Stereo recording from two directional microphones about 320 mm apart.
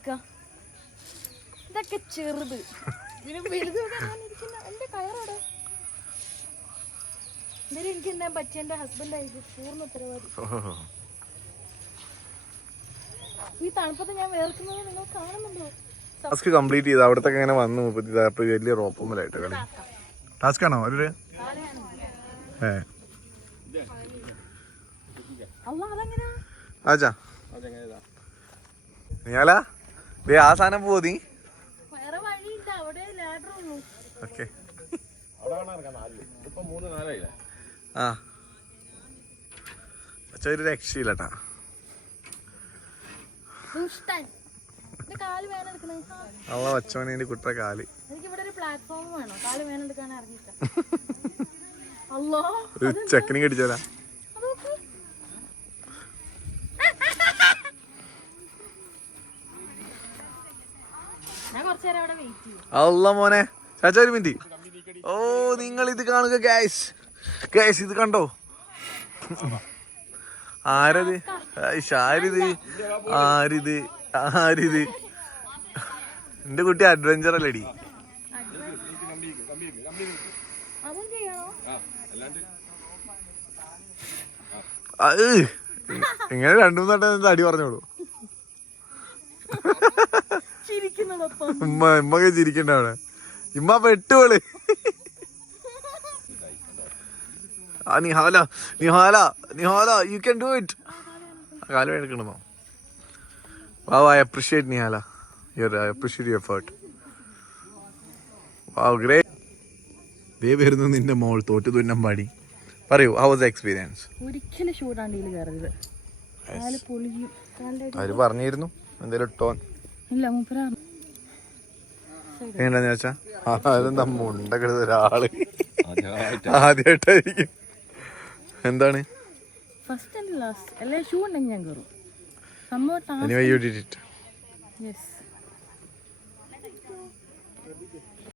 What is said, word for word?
ഇതൊക്കെ ചെറുത് എന്റെ കയറോടെ എന്തായാലും എനിക്ക് എന്താ പറ്റിയ എന്റെ ഹസ്ബൻഡ് ആയിട്ട് പൂർണ്ണ ഉത്തരവാദി. ഈ തണുപ്പത്ത് ഞാൻ വേർക്കുന്നത് നിങ്ങൾ കാണുന്നുണ്ടോ? ടാസ്ക് കംപ്ലീറ്റ് ചെയ്ത് അവിടത്തെ ഇങ്ങനെ വന്നു മുപ്പത്തി വലിയ റോപ്പുമ്മലായിട്ട് കളി. ടാസ്ക് ആണോ ഒരു ആച്ചാ നീയാലാ ദേ ആ സാധനം പോ നീ. ഓക്കെ ആ അച്ഛ ഒരു രക്ഷയില്ലട്ടാ. അവളെ വച്ചോണേന്റെ കുട്ട കാല് ചെക്കനി കടിച്ചാലാ. അല്ല മോനെ ചാച്ച ഒരു മിനിറ്റ്. ഓ നിങ്ങൾ ഇത് കാണുക ഗൈസ്, ഗൈസ് ഇത് കണ്ടോ? ആരത് ആരിത് ആരിത് ആരിത്? എന്റെ കുട്ടി അഡ്വഞ്ചർ അല്ലേടി. ഇങ്ങനെ രണ്ടു മൂന്നെണ്ണം അടി പറഞ്ഞോളൂ. ഉമ്മ ഉമ്മക്കെ ചിരിക്കണ്ട അവിടെ. ഇമ്മ പെട്ടുപോള്. ആ Nihala Nihala Nihala you can do it. കാലം എടുക്കണമോ? Wow, I appreciate Nihala. Your I appreciate your effort. Wow, great. ദേ വരുന്നു നിന്റെ മോൾ തോറ്റു തുന്നം പാടി. പറയൂ, how was the experience? ഒരിക്കലും ഷൂട്ടാണ്ടിയിൽ കയറരുത്. കാല് പൊളിയും. അവര് പറഞ്ഞിരുന്നു എന്തേലും ടോൺ ഇല്ല മൂപ്പരാണ്. എങ്ങനെയാന്ന് വെച്ചാ അതെന്താ മുണ്ടക്കെടുത്ത ഒരാള് ആദ്യമായിട്ടായിരിക്കും. എന്താണ് ഫസ്റ്റ് ആൻഡ് ലാസ്റ്റ് അല്ലേ ഷൂ ഉണ്ടെങ്കിൽ ഞാൻ കയറും. Anyway, you did it. Yes.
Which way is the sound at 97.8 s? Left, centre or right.
Centre.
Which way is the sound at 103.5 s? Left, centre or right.
Centre.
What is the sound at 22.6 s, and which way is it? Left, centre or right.
Speech, centre.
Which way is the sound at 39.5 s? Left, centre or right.
Centre.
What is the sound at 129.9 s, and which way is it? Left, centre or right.
Speech, left.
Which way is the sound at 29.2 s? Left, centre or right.
Centre.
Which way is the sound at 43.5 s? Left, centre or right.
Centre.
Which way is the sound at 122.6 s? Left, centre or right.
Centre.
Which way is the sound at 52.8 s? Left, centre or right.
Centre.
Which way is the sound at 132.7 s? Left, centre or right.
Centre.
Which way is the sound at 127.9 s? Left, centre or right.
Centre.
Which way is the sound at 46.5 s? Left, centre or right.
Centre.